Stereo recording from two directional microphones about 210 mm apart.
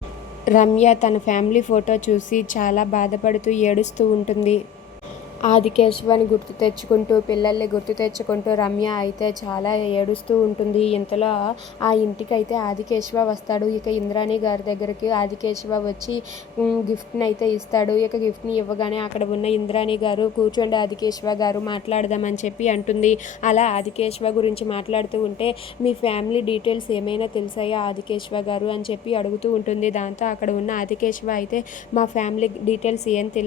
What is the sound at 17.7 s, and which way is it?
A woman's voice, 15° left (ahead or behind).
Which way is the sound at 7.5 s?
20° right (ahead or behind).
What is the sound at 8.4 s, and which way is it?
A woman's voice, 20° left (ahead or behind).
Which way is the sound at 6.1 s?
20° left (ahead or behind).